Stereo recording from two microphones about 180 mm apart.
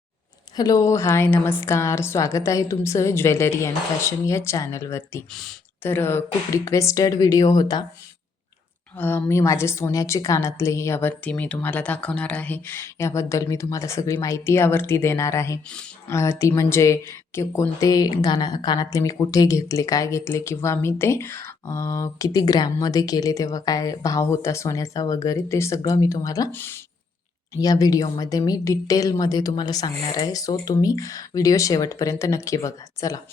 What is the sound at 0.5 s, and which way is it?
A woman's voice, 20° left (ahead or behind).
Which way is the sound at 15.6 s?
5° left (ahead or behind).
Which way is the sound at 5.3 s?
Centre (ahead or behind).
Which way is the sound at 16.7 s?
15° left (ahead or behind).